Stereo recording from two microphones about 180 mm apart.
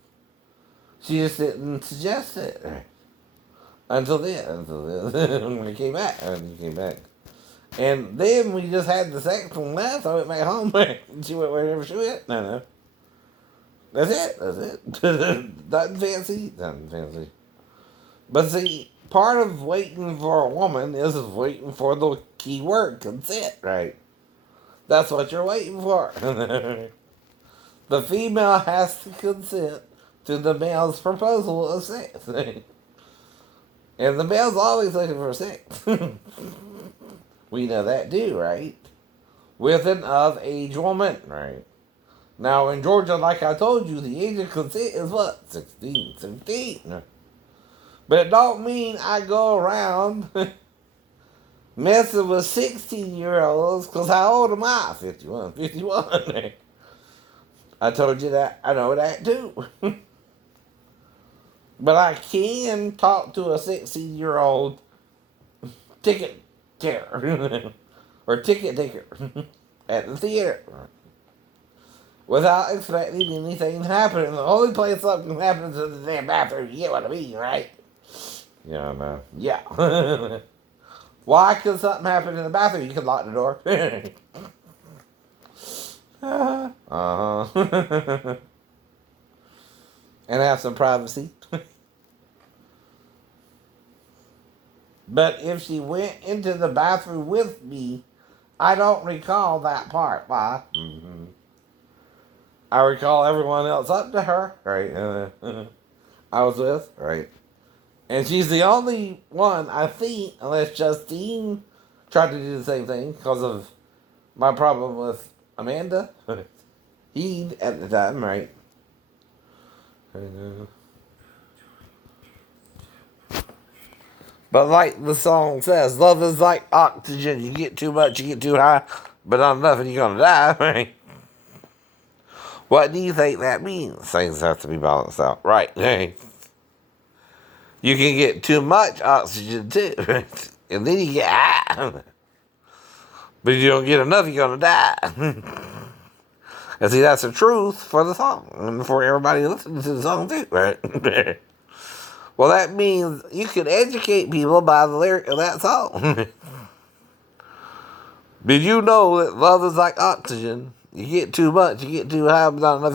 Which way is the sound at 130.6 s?
5° right (ahead or behind).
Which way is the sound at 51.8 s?
30° right (ahead or behind).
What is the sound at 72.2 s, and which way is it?
Speech, 30° right (ahead or behind).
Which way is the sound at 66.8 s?
25° right (ahead or behind).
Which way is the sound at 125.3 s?
15° left (ahead or behind).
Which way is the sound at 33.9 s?
30° right (ahead or behind).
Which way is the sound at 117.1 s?
30° right (ahead or behind).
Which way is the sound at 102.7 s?
30° right (ahead or behind).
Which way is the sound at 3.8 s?
30° right (ahead or behind).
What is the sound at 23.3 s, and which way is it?
Speech, 30° right (ahead or behind).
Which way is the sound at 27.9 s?
30° right (ahead or behind).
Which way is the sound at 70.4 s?
20° right (ahead or behind).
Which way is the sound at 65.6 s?
30° right (ahead or behind).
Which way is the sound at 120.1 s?
25° right (ahead or behind).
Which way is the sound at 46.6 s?
30° right (ahead or behind).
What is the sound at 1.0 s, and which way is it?
Speech, 30° right (ahead or behind).